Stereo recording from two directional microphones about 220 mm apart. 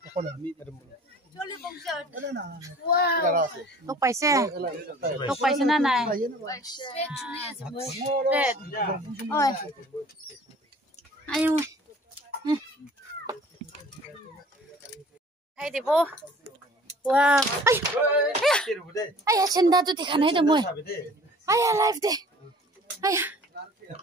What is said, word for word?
Túcไปเซ่ตกไปชนะนายเด็ดโอ้ยอายุให้ดิโบว้าไอ้ไอ้ฉันด่าตุติขันให้ด้วยมั้ยไอ้ไลฟ์เด้ไอ้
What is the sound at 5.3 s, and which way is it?
Speech, centre (ahead or behind).